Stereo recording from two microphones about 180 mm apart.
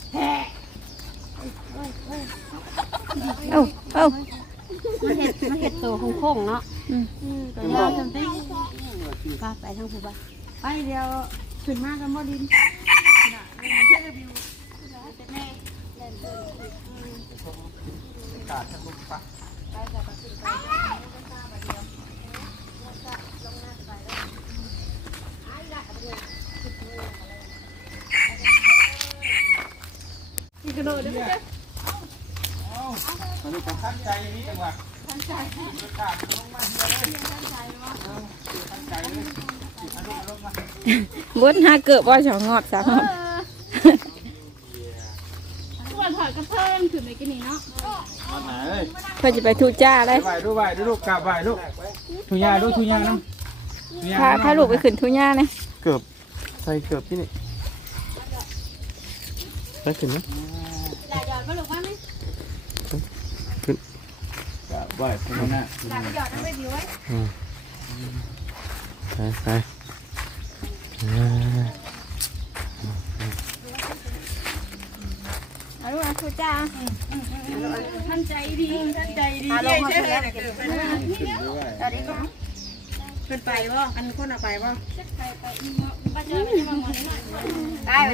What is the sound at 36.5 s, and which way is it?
Speech, 15° left (ahead or behind).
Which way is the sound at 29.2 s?
60° left (ahead or behind).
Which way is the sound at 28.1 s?
60° left (ahead or behind).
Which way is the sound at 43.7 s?
40° right (ahead or behind).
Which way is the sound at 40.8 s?
45° right (ahead or behind).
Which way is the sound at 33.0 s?
10° left (ahead or behind).